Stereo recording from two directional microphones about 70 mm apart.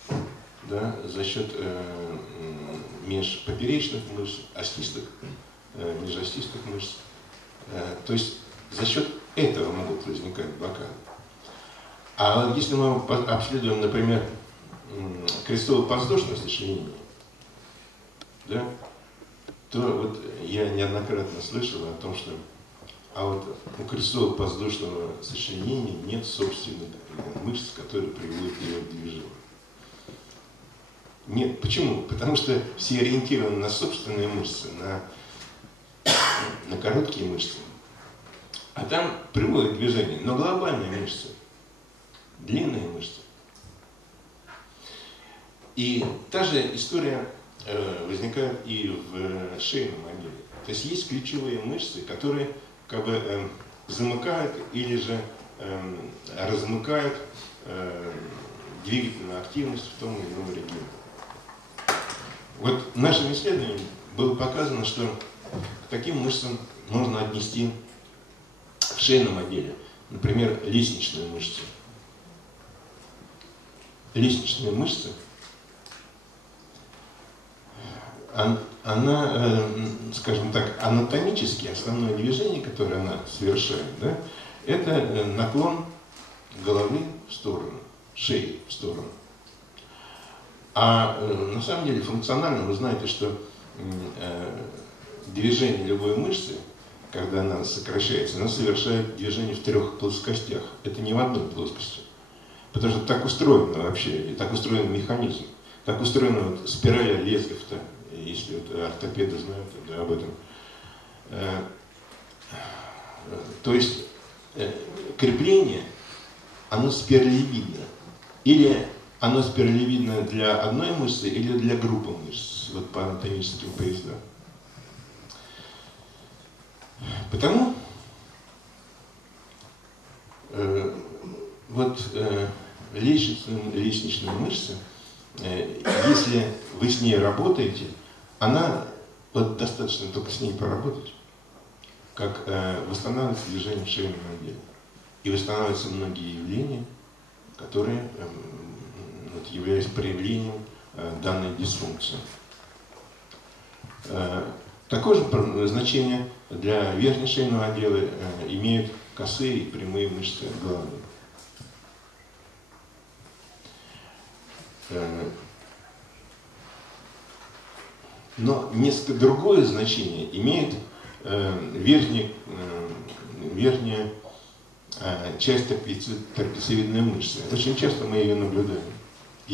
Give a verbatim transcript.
да, за счет э, межпоперечных мышц, остистых, э, межостистых мышц. Э, то есть за счет этого могут возникать блокады. А если мы обследуем, например, крестово-подвздошное сочленение, да, то вот я неоднократно слышал о том, что а вот у крестово-подвздошного сочленения нет собственных мышц, которые приводят его к движению. Нет. Почему? Потому что все ориентированы на собственные мышцы, на, на короткие мышцы. А там приводят к движению, но глобальные мышцы, длинные мышцы. И та же история э, возникает и в шейном отделе. То есть есть ключевые мышцы, которые как бы э, замыкают или же э, размыкают э, двигательную активность в том или ином регионе. Вот нашим исследованием было показано, что к таким мышцам можно отнести в шейном отделе, например, лестничные мышцы. Лестничные мышцы, она, скажем так, анатомически основное движение, которое она совершает, да, это наклон головы в сторону, шеи в сторону. А на самом деле функционально вы знаете, что движение любой мышцы, когда она сокращается, она совершает движение в трех плоскостях. Это не в одной плоскости. Потому что так устроено вообще, и так устроен механизм. Так устроена вот спираль Лесгофта, если вот ортопеды знают, да, об этом. То есть крепление, оно спиралевидно. Или оно спиралевидно для одной мышцы, или для группы мышц, вот по анатомическим поясам. Потому э, вот э, лестничная, лестничная мышца, э, если вы с ней работаете, она, вот достаточно только с ней поработать, как э, восстанавливается движение в шейном отделе. И восстанавливаются многие явления, которые э, вот, являются проявлением э, данной дисфункции. Э, такое же значение для верхнешейного отдела э, имеют косые и прямые мышцы головы. Э, но несколько другое значение имеет э, верхний, э, верхняя э, часть трапециевидной мышцы. Очень часто мы ее наблюдаем.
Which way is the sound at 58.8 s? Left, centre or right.
Centre.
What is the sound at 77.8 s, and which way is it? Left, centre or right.
Speech, centre.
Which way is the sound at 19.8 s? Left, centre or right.
Centre.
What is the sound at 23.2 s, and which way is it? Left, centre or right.
Speech, centre.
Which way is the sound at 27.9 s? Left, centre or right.
Centre.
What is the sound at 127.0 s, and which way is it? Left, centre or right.
Roaring cats, centre.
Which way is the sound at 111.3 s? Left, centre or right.
Centre.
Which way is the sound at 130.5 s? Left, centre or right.
Centre.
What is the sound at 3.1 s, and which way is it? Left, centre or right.
A man's voice, centre.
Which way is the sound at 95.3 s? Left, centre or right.
Centre.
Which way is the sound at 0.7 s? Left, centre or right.
Centre.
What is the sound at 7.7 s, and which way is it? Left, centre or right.
A man's voice, centre.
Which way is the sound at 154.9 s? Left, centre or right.
Centre.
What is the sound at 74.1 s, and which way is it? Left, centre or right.
Speech, centre.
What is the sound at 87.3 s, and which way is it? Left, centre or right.
Speech, centre.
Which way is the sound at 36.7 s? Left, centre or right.
Centre.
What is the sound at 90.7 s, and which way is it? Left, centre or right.
Speech, centre.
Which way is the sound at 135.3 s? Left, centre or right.
Centre.